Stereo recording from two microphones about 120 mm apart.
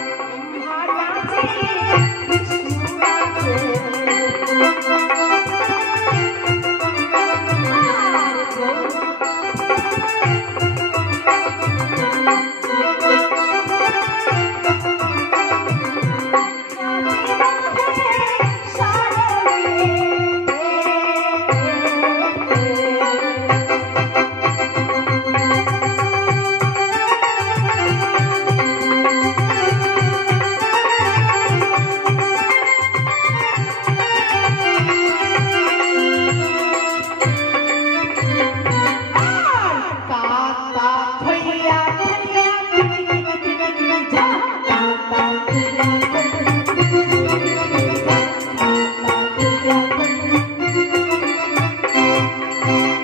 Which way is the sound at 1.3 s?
25° left (ahead or behind).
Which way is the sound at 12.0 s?
25° left (ahead or behind).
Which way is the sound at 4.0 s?
25° left (ahead or behind).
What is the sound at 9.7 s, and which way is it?
Music, 25° left (ahead or behind).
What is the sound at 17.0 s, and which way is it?
Music, 20° left (ahead or behind).